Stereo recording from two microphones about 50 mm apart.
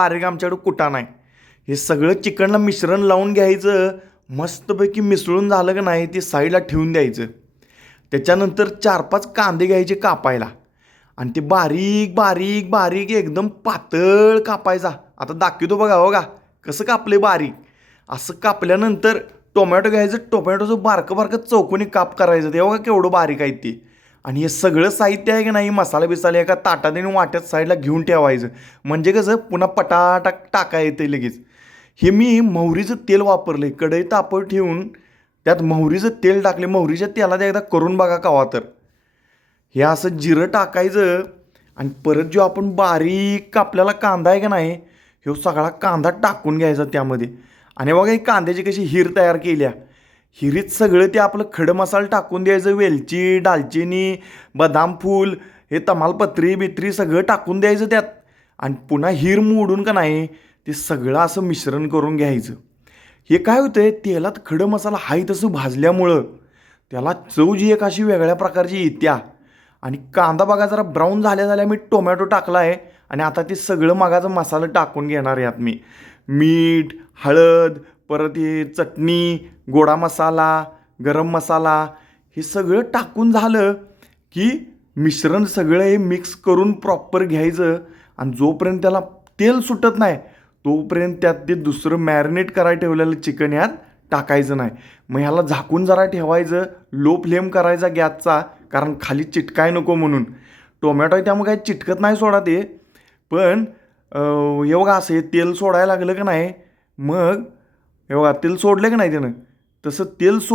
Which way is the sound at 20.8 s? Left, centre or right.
Left.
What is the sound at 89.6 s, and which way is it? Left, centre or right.
Speech, right.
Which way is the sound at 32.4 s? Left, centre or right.
Right.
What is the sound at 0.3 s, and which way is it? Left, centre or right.
Speech, centre.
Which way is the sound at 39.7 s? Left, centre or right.
Centre.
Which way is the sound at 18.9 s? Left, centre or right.
Centre.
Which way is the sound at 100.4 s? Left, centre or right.
Centre.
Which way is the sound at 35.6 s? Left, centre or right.
Right.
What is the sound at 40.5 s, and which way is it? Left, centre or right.
Speech, centre.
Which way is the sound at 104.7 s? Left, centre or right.
Centre.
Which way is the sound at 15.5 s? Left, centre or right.
Centre.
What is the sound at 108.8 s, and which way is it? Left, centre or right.
Speech, centre.